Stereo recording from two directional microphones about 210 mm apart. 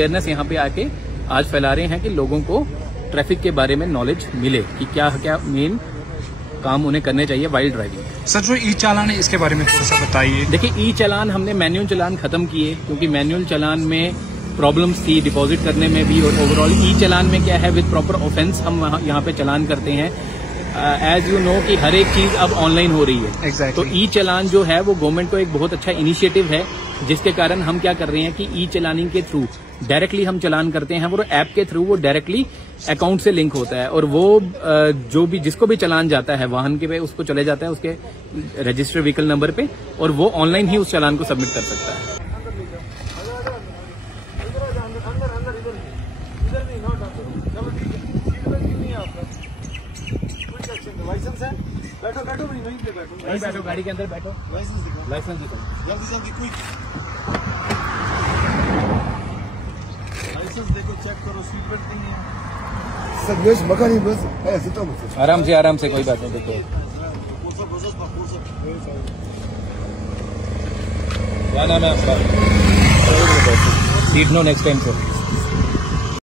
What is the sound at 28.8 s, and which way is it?
A man's voice, 5° right (ahead or behind).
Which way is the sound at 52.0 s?
25° left (ahead or behind).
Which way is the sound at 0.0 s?
5° right (ahead or behind).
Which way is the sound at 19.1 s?
5° right (ahead or behind).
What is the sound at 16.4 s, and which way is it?
Speech, 45° right (ahead or behind).